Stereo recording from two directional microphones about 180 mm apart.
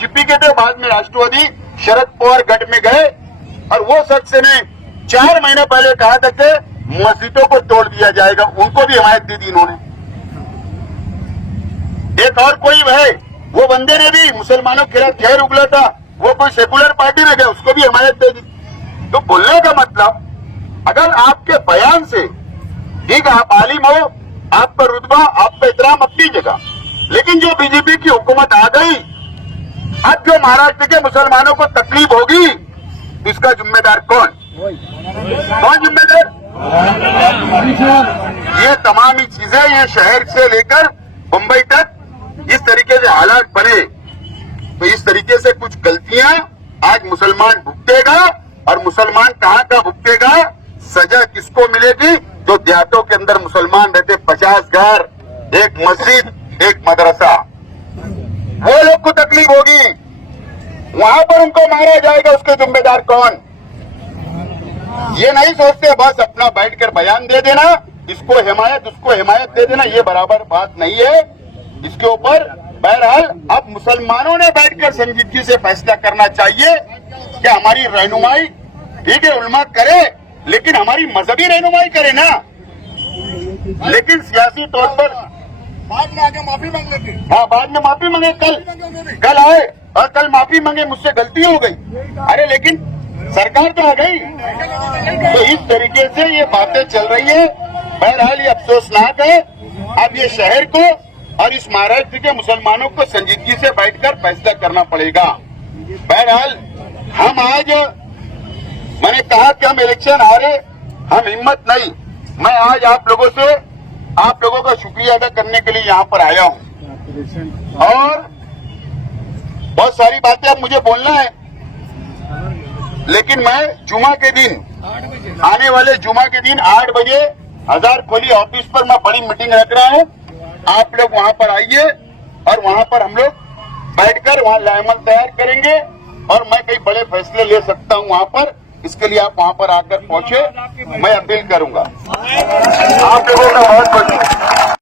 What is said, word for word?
चिप्पी के थे, बाद में राष्ट्रवादी शरद पवार गठ में गए और वो शख्स ने चार महीने पहले कहा था कि मस्जिदों को तोड़ दिया जाएगा, उनको भी हिमायत दी थी इन्होंने। एक और कोई है, वो बंदे ने भी मुसलमानों के खिलाफ खैर उगला था, वो कोई सेकुलर पार्टी में गया, उसको भी हिमायत दे दी। तो बोलने का मतलब अगर आपके बयान से, ठीक है आप आलिम हो, आपका रुतबा, आपका एहतराम अपनी जगह, लेकिन जो बीजेपी की हुकूमत आ गई, अब जो महाराष्ट्र के मुसलमानों को तकलीफ होगी, इसका जिम्मेदार कौन कौन जिम्मेदार? ये तमाम ही चीजें, ये शहर से लेकर मुंबई तक इस तरीके से हालात बने, तो इस तरीके से कुछ गलतियां आज मुसलमान भुगतेगा। और मुसलमान कहां का भुगतेगा? सजा किसको मिलेगी? जो देहातों के अंदर मुसलमान रहते, पचास घर, एक मस्जिद, एक मदरसा, वो लोग को तकलीफ होगी, वहां पर उनको मारा जाएगा, उसके जिम्मेदार कौन? ये नहीं सोचते बस अपना बैठकर बयान दे देना, इसको हिमायत उसको हिमायत दे देना, ये बराबर बात नहीं है। इसके ऊपर बहरहाल अब मुसलमानों ने बैठकर संजीदगी से फैसला करना चाहिए कि हमारी रहनुमाई, ठीक है उलमा करे, लेकिन हमारी मजहबी रहनुमाई करे ना, लेकिन सियासी तौर पर बाद में आगे माफी मांग लेंगे। हाँ, बाद में माफी मांगे, कल कल आए और कल माफी मांगे, मुझसे गलती हो गई, अरे लेकिन सरकार तो आ गई। तो इस तरीके से ये बातें चल रही है। बहरहाल ये अफसोसनाक है। अब ये शहर को और इस महाराष्ट्र के मुसलमानों को संजीदगी से बैठकर फैसला करना पड़ेगा। बहरहाल हम आज, मैंने कहा कि हम इलेक्शन हारे, हम हिम्मत नहीं, मैं आज आप लोगों से आप लोगों का शुक्रिया अदा करने के लिए यहाँ पर आया हूँ। और बहुत सारी बातें अब मुझे बोलना है, लेकिन मैं जुमा के दिन, आने वाले जुमा के दिन आठ बजे हजार खोली ऑफिस पर मैं बड़ी मीटिंग रख रहा हूँ। आप लोग वहाँ पर आइए और वहाँ पर हम लोग बैठकर वहाँ लाएमल तैयार करेंगे और मैं कई बड़े फैसले ले सकता हूँ वहाँ पर। इसके लिए आप वहाँ पर आकर पहुँचे, मैं अपील करूँगा आप लोगों का बहुत बहुत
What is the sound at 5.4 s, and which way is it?
Speech, 15° left (ahead or behind).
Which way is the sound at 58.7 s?
20° left (ahead or behind).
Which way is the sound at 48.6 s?
35° left (ahead or behind).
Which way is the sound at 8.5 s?
30° left (ahead or behind).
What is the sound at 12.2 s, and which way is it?
Speech, 15° left (ahead or behind).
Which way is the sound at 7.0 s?
30° left (ahead or behind).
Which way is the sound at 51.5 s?
25° left (ahead or behind).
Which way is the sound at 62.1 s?
20° left (ahead or behind).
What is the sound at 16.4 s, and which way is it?
Speech, 10° left (ahead or behind).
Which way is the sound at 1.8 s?
20° left (ahead or behind).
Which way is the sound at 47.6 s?
30° left (ahead or behind).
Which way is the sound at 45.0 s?
20° left (ahead or behind).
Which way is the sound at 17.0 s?
25° left (ahead or behind).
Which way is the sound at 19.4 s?
20° left (ahead or behind).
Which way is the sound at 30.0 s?
20° left (ahead or behind).